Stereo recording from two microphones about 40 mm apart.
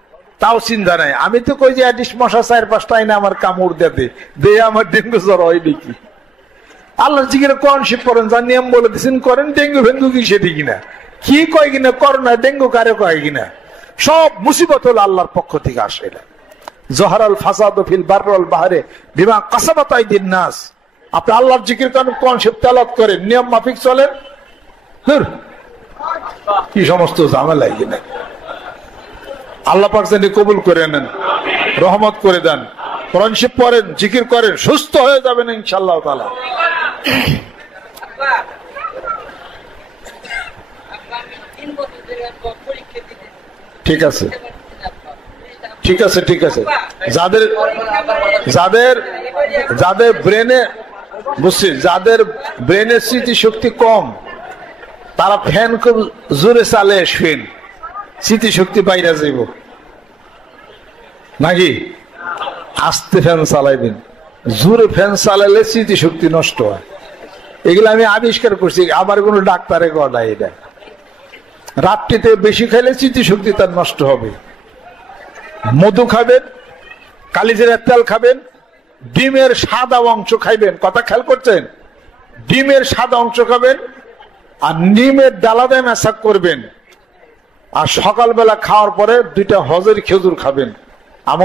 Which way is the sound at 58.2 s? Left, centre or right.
Right.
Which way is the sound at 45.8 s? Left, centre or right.
Right.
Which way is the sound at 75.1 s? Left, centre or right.
Centre.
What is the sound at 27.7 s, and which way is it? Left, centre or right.
Chuckle, centre.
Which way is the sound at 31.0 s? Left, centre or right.
Centre.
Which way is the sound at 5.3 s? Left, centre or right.
Right.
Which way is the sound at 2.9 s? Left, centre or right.
Right.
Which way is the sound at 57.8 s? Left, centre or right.
Right.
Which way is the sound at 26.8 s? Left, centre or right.
Right.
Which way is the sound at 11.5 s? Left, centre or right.
Right.